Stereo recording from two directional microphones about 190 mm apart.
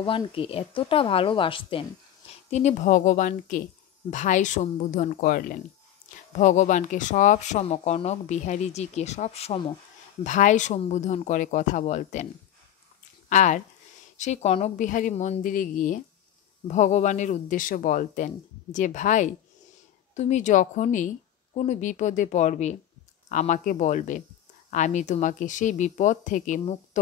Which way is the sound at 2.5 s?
40° left (ahead or behind).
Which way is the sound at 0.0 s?
25° left (ahead or behind).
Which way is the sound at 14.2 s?
35° left (ahead or behind).